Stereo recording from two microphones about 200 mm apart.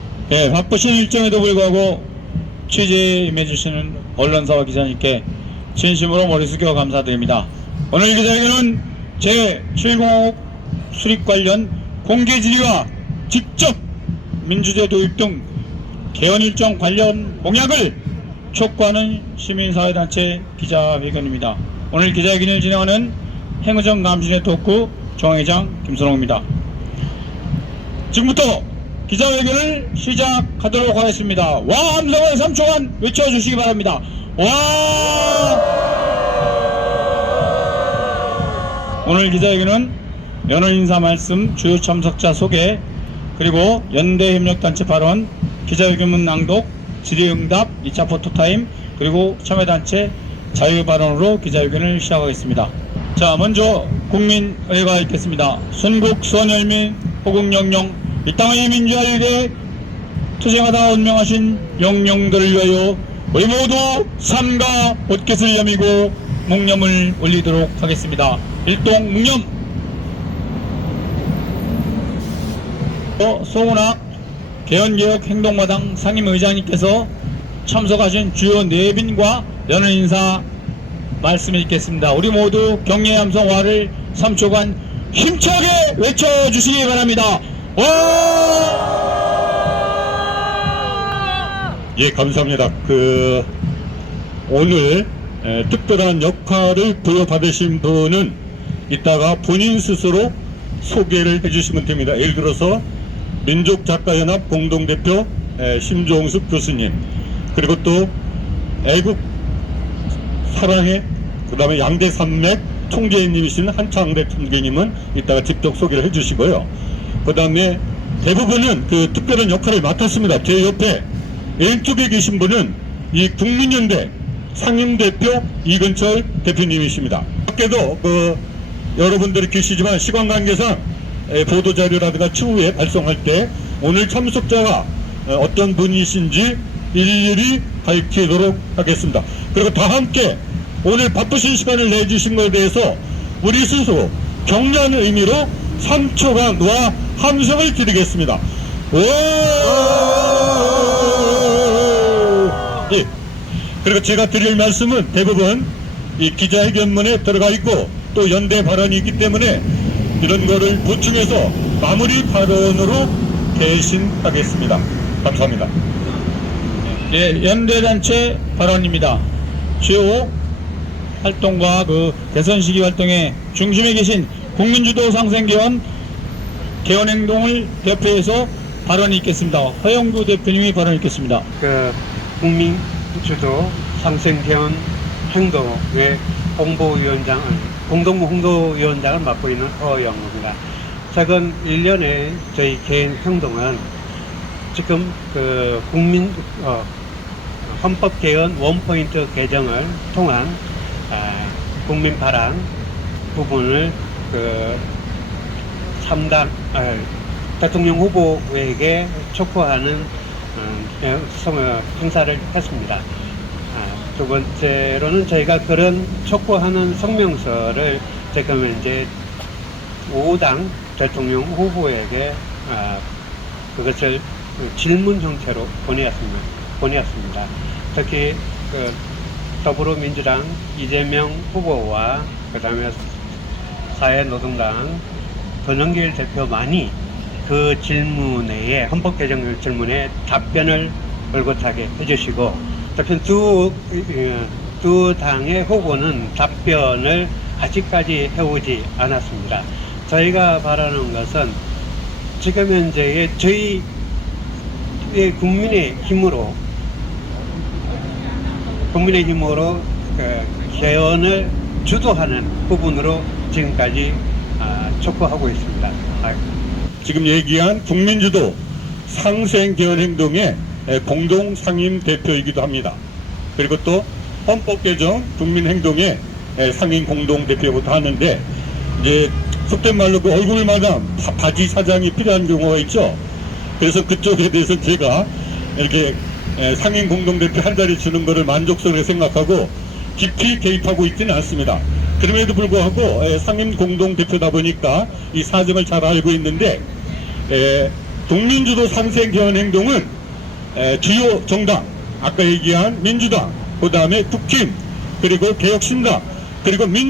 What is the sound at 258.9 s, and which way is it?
Speech, 30° right (ahead or behind).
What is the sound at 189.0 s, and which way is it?
Speech, 30° right (ahead or behind).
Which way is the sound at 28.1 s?
30° right (ahead or behind).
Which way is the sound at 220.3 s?
30° right (ahead or behind).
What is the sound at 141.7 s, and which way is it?
A man's voice, 30° right (ahead or behind).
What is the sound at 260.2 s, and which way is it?
Vehicle, 30° right (ahead or behind).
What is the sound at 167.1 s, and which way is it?
Speech, 30° right (ahead or behind).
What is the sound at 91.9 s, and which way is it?
Speech, 30° right (ahead or behind).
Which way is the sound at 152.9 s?
30° right (ahead or behind).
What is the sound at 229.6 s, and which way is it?
Speech, 30° right (ahead or behind).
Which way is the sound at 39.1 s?
30° right (ahead or behind).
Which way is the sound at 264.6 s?
30° right (ahead or behind).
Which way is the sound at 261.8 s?
30° right (ahead or behind).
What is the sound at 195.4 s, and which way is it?
Speech, 30° right (ahead or behind).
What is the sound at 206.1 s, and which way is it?
Speech, 30° right (ahead or behind).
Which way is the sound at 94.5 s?
30° right (ahead or behind).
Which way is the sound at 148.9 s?
30° right (ahead or behind).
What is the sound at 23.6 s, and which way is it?
A man's voice, 30° right (ahead or behind).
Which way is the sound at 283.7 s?
30° right (ahead or behind).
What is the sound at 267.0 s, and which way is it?
Speech, 30° right (ahead or behind).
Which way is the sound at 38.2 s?
15° left (ahead or behind).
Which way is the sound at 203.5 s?
30° right (ahead or behind).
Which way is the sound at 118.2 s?
30° right (ahead or behind).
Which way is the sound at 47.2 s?
30° right (ahead or behind).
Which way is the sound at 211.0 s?
30° right (ahead or behind).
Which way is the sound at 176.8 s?
30° right (ahead or behind).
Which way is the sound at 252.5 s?
30° right (ahead or behind).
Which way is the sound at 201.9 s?
30° right (ahead or behind).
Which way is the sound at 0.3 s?
30° right (ahead or behind).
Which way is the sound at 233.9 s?
30° right (ahead or behind).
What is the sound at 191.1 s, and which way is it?
Speech, 30° right (ahead or behind).